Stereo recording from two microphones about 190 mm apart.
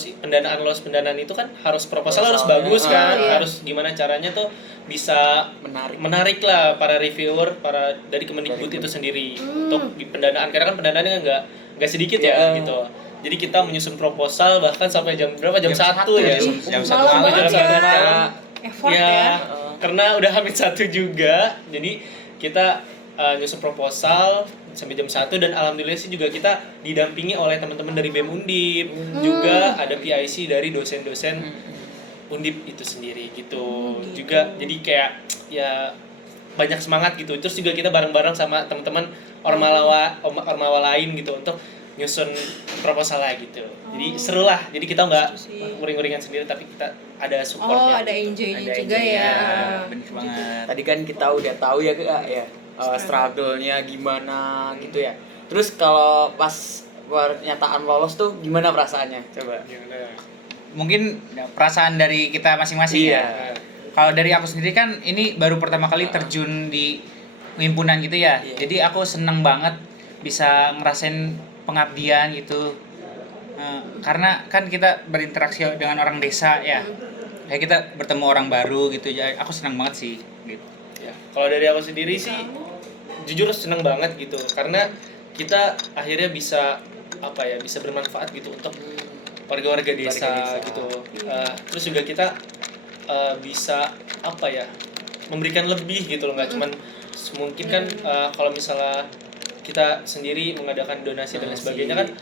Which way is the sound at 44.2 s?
45° left (ahead or behind).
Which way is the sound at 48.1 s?
55° right (ahead or behind).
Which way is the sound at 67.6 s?
50° left (ahead or behind).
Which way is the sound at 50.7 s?
35° right (ahead or behind).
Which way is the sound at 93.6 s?
40° left (ahead or behind).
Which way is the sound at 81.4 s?
45° left (ahead or behind).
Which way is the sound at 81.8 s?
45° left (ahead or behind).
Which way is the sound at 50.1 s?
55° left (ahead or behind).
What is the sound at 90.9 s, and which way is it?
Speech, 40° left (ahead or behind).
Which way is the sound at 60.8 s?
50° left (ahead or behind).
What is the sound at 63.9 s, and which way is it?
Speech, 55° left (ahead or behind).